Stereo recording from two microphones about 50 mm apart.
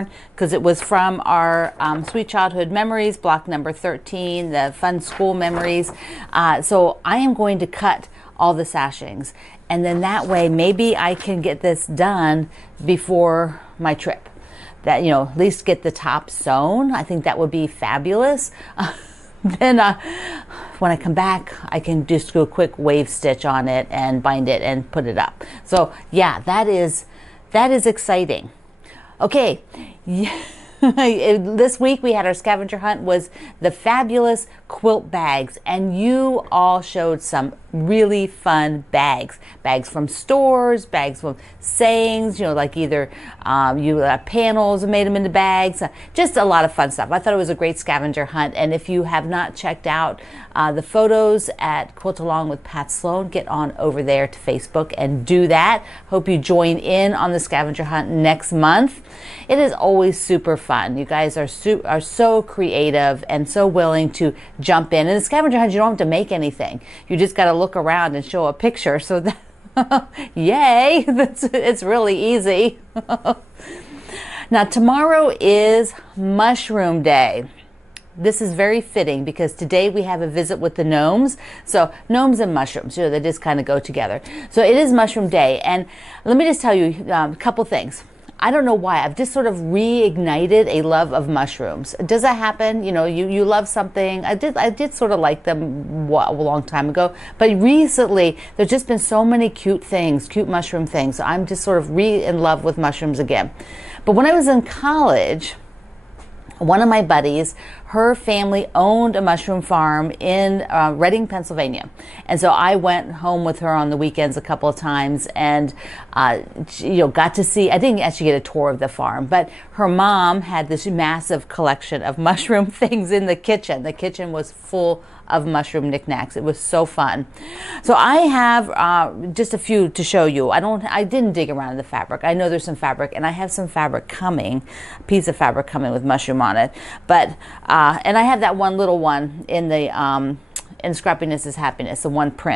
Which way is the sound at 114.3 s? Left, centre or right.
Centre.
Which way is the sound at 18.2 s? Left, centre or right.
Centre.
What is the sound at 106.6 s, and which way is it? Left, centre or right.
A woman's voice, centre.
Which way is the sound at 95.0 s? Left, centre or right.
Right.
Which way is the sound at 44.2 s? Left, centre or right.
Centre.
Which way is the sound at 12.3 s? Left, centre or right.
Centre.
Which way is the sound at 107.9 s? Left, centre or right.
Right.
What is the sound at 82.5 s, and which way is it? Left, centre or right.
A woman's voice, centre.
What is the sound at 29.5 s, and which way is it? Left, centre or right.
Speech, centre.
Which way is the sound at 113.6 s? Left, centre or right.
Centre.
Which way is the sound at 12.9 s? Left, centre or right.
Centre.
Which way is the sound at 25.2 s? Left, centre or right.
Centre.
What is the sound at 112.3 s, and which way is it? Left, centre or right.
A woman's voice, centre.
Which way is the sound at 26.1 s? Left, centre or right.
Centre.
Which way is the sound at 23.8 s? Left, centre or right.
Centre.